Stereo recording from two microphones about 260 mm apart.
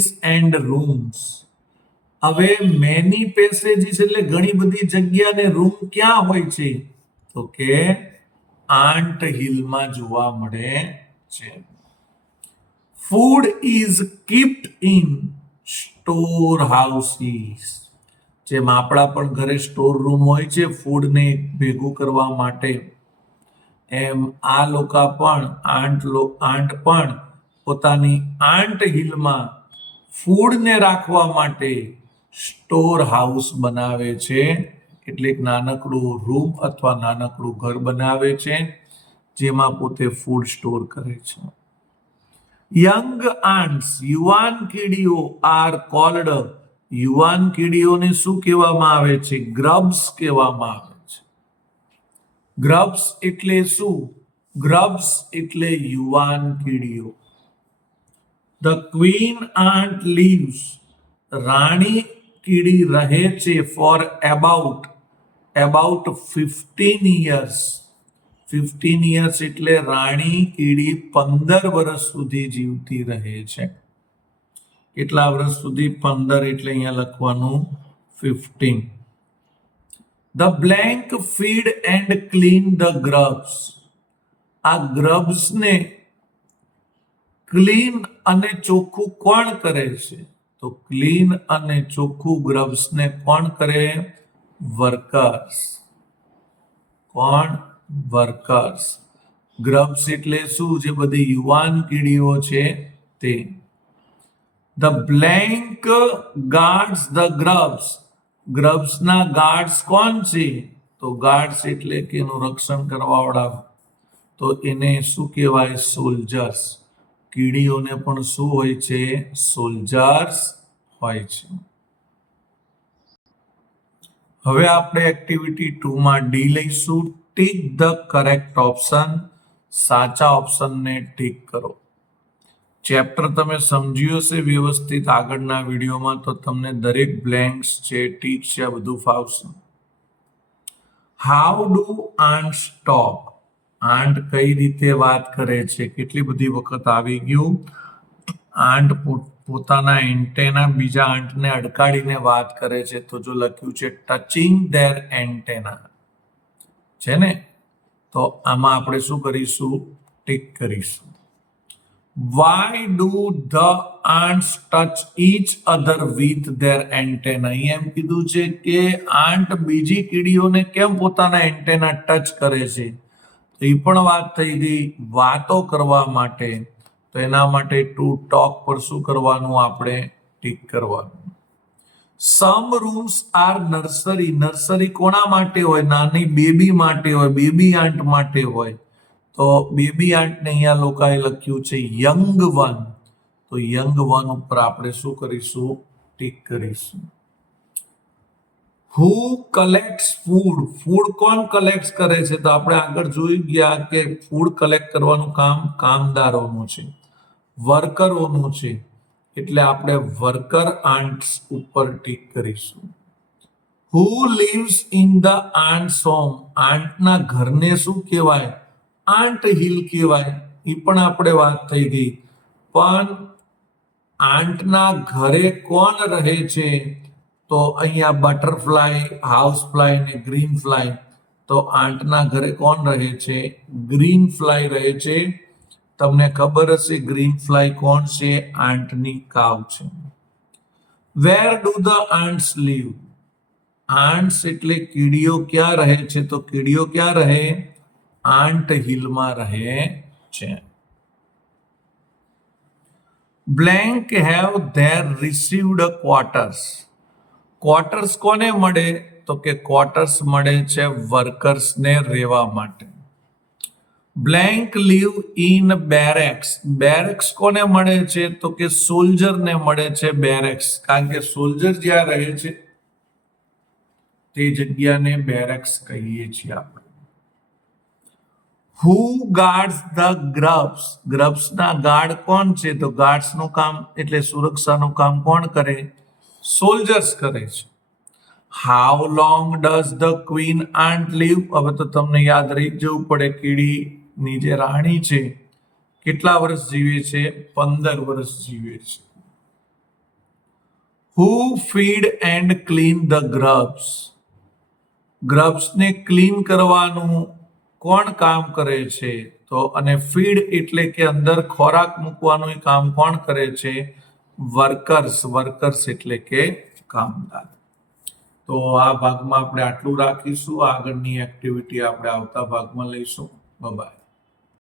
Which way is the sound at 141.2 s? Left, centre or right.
Centre.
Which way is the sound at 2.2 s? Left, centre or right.
Centre.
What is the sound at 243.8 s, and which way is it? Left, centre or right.
Speech, centre.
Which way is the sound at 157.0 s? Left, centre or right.
Centre.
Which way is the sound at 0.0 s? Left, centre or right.
Centre.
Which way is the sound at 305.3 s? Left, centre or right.
Centre.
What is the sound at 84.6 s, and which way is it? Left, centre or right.
Speech, centre.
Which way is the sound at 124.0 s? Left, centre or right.
Centre.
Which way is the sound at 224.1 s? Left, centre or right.
Centre.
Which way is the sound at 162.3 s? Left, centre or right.
Centre.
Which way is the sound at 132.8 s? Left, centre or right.
Centre.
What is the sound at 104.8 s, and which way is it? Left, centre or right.
Mantra, centre.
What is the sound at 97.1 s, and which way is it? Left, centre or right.
A man's voice, centre.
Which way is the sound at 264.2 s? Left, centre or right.
Centre.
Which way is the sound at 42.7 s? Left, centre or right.
Centre.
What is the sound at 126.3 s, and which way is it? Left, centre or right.
A man's voice, centre.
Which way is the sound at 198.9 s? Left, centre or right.
Centre.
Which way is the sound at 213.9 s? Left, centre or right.
Centre.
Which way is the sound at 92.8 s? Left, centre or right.
Centre.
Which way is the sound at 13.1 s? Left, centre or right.
Centre.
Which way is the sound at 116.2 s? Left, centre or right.
Centre.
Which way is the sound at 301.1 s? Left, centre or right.
Centre.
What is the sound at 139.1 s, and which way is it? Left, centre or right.
Mantra, centre.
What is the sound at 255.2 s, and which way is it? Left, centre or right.
Mantra, centre.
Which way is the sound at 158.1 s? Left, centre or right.
Centre.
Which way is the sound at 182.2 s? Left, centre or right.
Centre.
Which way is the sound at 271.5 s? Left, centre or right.
Centre.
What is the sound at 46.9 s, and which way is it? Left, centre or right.
Speech, centre.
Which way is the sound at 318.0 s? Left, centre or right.
Centre.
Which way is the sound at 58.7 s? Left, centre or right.
Centre.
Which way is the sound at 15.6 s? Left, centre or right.
Centre.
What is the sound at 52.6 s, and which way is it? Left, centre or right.
Speech, centre.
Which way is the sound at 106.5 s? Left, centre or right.
Centre.